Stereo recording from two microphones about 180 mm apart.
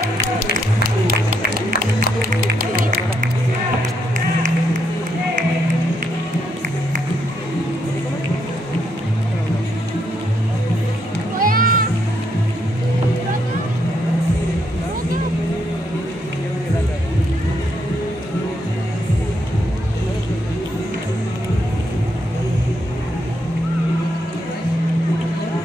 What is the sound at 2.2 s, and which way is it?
Music, 55° right (ahead or behind).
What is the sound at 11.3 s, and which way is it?
Music, 50° right (ahead or behind).